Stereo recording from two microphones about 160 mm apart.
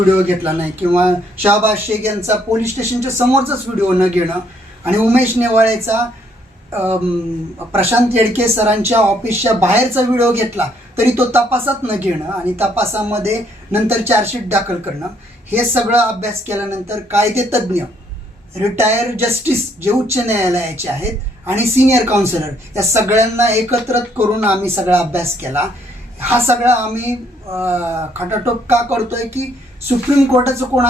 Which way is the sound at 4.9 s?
15° right (ahead or behind).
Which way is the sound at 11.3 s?
15° right (ahead or behind).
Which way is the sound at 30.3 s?
15° right (ahead or behind).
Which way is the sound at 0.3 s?
10° right (ahead or behind).